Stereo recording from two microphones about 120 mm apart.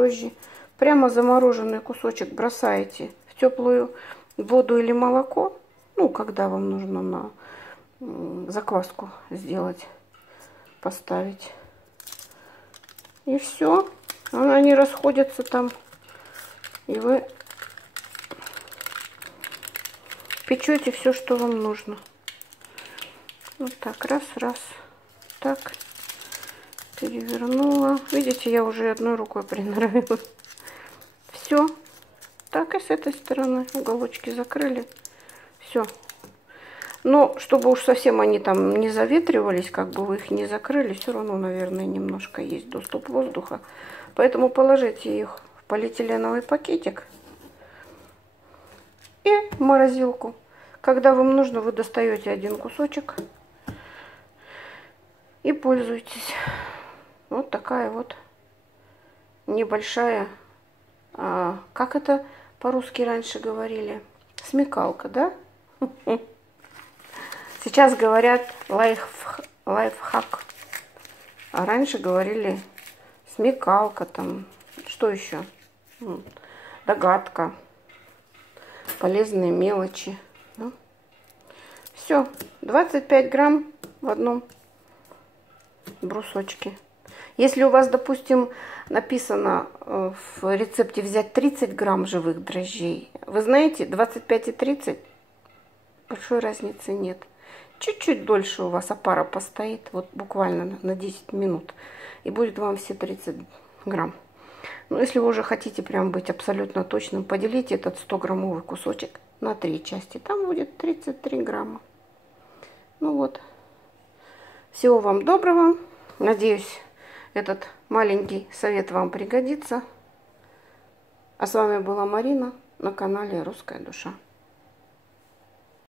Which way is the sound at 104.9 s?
Centre (ahead or behind).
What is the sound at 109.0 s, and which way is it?
A woman's voice, 15° left (ahead or behind).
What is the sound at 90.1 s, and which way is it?
Speech, 10° left (ahead or behind).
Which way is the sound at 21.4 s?
5° right (ahead or behind).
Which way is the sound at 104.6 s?
5° right (ahead or behind).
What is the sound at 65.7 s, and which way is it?
Speech, 5° left (ahead or behind).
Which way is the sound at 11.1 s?
15° left (ahead or behind).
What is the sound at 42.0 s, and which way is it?
Speech, centre (ahead or behind).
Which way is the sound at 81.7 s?
5° right (ahead or behind).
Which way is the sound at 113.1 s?
10° left (ahead or behind).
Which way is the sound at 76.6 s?
15° right (ahead or behind).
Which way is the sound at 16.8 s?
25° left (ahead or behind).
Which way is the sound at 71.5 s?
10° left (ahead or behind).